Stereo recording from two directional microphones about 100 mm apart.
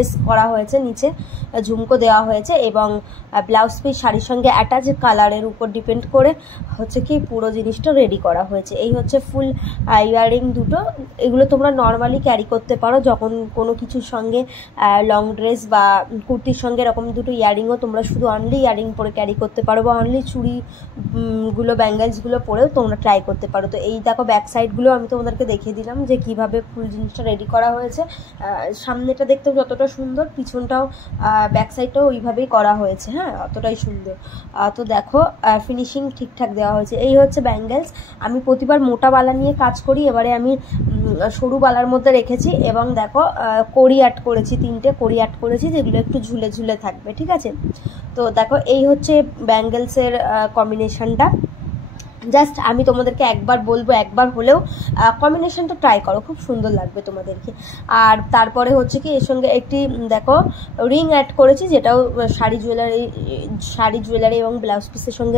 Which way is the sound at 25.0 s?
35° left (ahead or behind).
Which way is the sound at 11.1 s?
15° left (ahead or behind).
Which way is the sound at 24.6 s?
20° left (ahead or behind).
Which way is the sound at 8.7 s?
30° left (ahead or behind).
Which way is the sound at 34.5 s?
40° left (ahead or behind).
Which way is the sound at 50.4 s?
25° left (ahead or behind).